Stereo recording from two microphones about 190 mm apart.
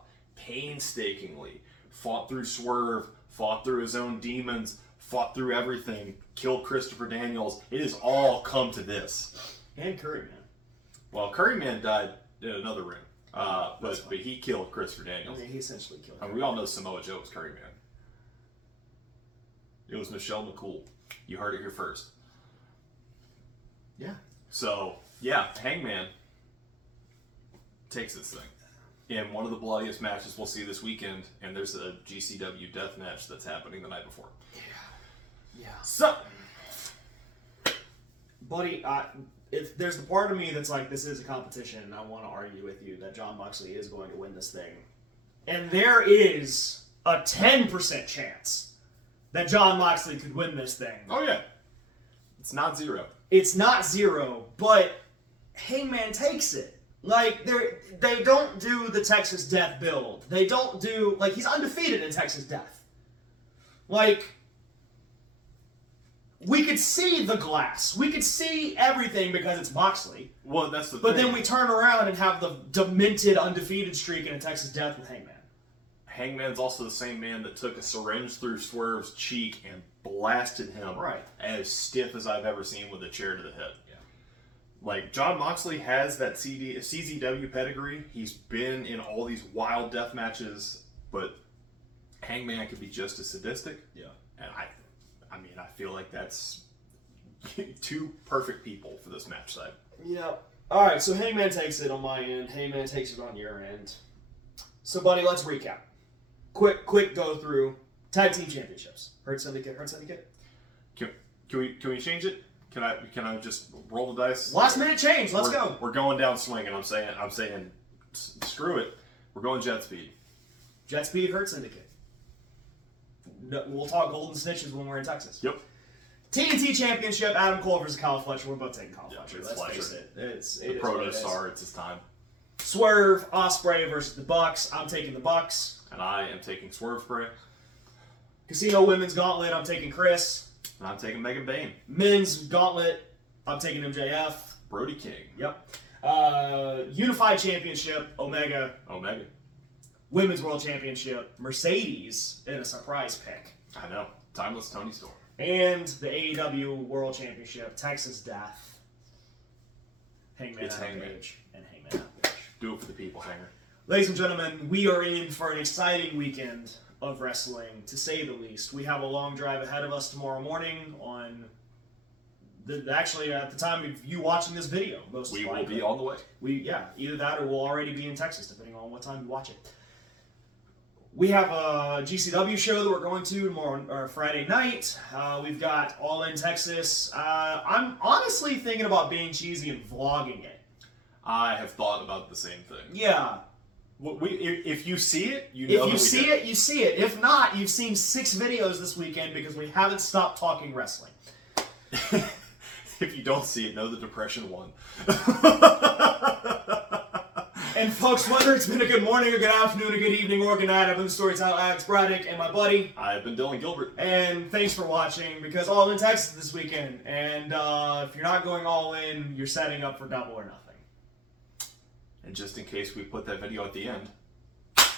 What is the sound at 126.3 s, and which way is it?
Speech, 15° right (ahead or behind).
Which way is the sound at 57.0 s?
20° right (ahead or behind).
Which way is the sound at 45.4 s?
20° right (ahead or behind).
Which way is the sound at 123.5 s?
15° right (ahead or behind).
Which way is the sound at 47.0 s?
15° right (ahead or behind).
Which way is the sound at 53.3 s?
15° right (ahead or behind).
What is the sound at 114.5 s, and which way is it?
Speech, 15° right (ahead or behind).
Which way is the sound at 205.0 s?
10° left (ahead or behind).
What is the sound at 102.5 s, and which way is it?
Speech, 15° right (ahead or behind).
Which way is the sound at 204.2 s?
5° left (ahead or behind).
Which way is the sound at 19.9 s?
5° left (ahead or behind).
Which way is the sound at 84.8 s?
10° left (ahead or behind).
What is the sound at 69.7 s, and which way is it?
Speech, 15° right (ahead or behind).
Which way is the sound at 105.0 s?
15° right (ahead or behind).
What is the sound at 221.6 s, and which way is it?
Tick-tock, 10° left (ahead or behind).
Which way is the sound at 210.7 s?
15° right (ahead or behind).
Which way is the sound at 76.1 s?
10° left (ahead or behind).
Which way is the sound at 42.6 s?
15° right (ahead or behind).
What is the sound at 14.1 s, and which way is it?
Speech, 5° left (ahead or behind).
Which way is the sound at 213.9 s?
15° right (ahead or behind).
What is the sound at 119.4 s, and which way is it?
Speech, 10° left (ahead or behind).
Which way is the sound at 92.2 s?
10° left (ahead or behind).